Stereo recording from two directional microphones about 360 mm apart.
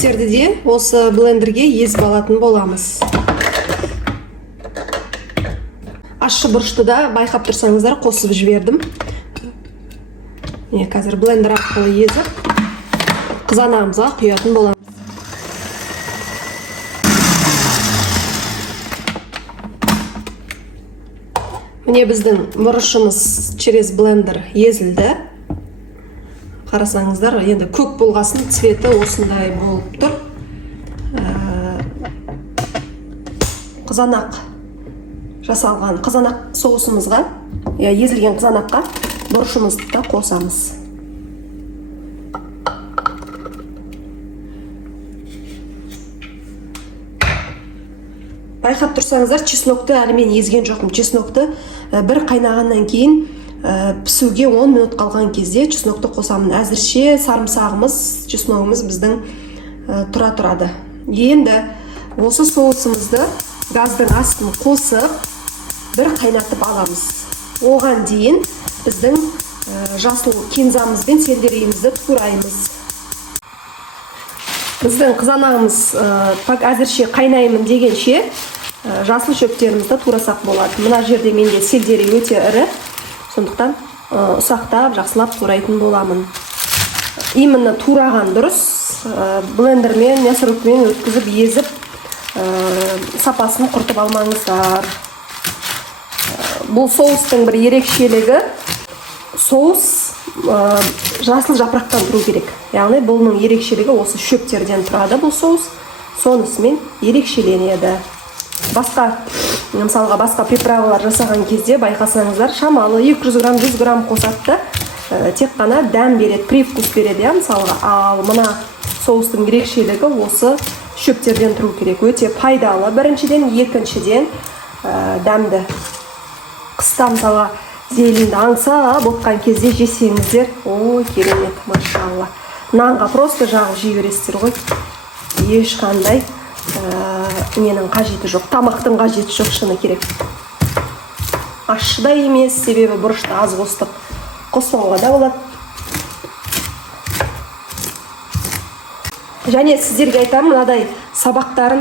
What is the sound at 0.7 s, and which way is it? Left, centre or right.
Speech, right.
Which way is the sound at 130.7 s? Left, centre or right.
Centre.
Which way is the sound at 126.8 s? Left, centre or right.
Centre.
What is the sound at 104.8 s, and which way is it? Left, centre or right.
Speech, centre.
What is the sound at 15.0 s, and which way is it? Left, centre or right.
Sewing machine, centre.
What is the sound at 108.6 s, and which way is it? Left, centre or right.
A woman's voice, centre.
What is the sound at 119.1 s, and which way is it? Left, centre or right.
A woman's voice, centre.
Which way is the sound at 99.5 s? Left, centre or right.
Centre.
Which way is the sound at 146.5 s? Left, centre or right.
Centre.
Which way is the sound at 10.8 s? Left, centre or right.
Right.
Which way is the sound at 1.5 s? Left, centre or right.
Centre.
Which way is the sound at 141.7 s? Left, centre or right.
Centre.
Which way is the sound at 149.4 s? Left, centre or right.
Centre.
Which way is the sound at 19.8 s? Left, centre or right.
Centre.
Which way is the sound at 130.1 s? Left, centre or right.
Centre.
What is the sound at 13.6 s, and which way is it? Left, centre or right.
Speech, centre.